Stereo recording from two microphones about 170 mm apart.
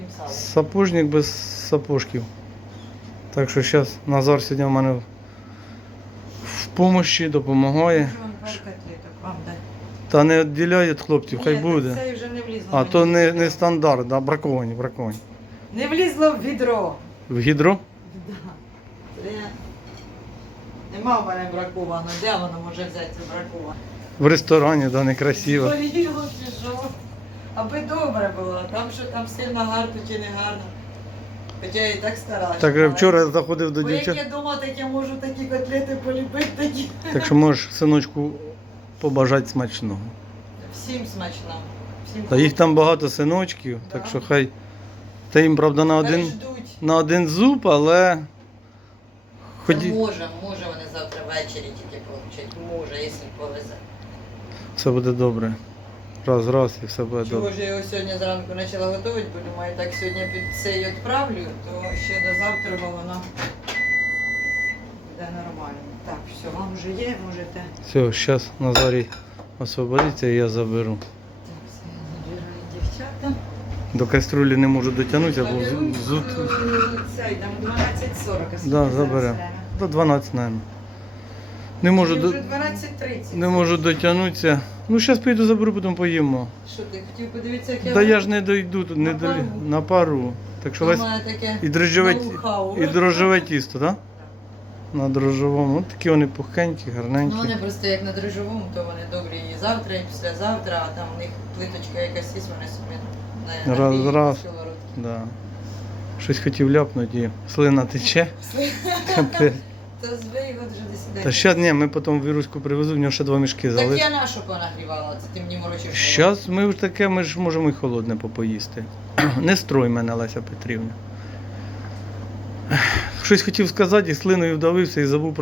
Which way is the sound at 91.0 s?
25° right (ahead or behind).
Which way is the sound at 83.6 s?
10° right (ahead or behind).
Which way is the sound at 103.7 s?
5° right (ahead or behind).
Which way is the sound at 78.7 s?
10° right (ahead or behind).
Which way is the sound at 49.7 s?
10° right (ahead or behind).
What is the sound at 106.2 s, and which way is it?
Speech, 5° right (ahead or behind).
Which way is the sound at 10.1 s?
10° right (ahead or behind).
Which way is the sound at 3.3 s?
15° right (ahead or behind).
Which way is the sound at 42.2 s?
10° right (ahead or behind).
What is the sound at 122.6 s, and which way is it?
Speech, 10° right (ahead or behind).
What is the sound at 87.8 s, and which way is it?
A man's voice, 10° right (ahead or behind).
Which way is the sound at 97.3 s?
35° right (ahead or behind).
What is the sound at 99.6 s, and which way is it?
A man's voice, 15° right (ahead or behind).